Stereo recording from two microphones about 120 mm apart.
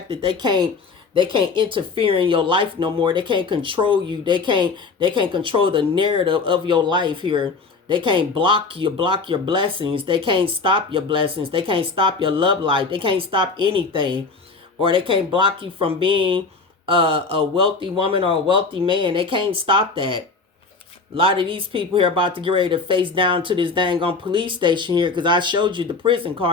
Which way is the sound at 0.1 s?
45° right (ahead or behind).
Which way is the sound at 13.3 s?
45° right (ahead or behind).